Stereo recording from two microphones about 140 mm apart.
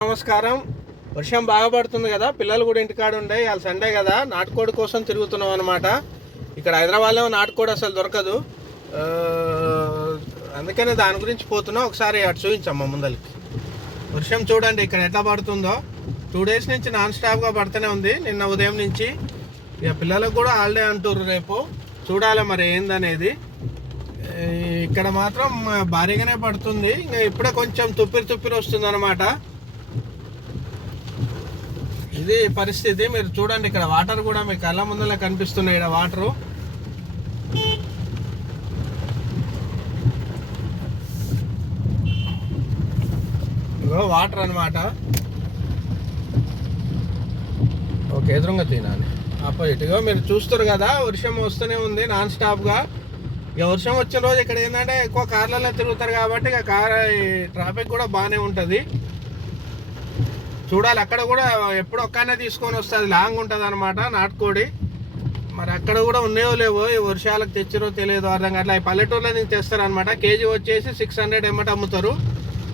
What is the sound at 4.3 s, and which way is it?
A man's voice, 5° left (ahead or behind).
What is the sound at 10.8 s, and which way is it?
Speech, 5° left (ahead or behind).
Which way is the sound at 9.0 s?
Centre (ahead or behind).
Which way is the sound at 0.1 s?
20° left (ahead or behind).